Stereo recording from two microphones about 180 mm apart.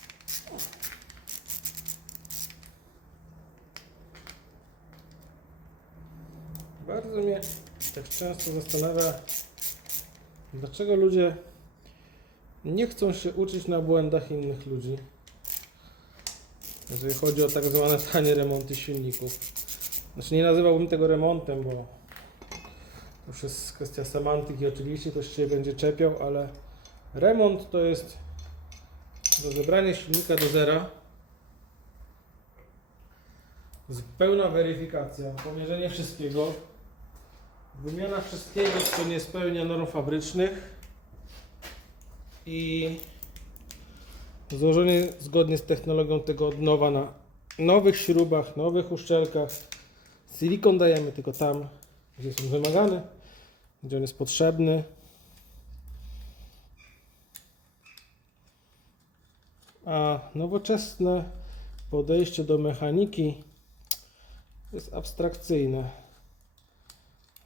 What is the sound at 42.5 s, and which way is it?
Speech, 40° left (ahead or behind).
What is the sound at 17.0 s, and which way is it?
Speech, 60° right (ahead or behind).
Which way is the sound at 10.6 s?
65° right (ahead or behind).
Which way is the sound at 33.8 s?
70° right (ahead or behind).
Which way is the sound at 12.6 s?
65° right (ahead or behind).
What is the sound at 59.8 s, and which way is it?
Speech, 50° left (ahead or behind).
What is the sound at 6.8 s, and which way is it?
Speech, 60° right (ahead or behind).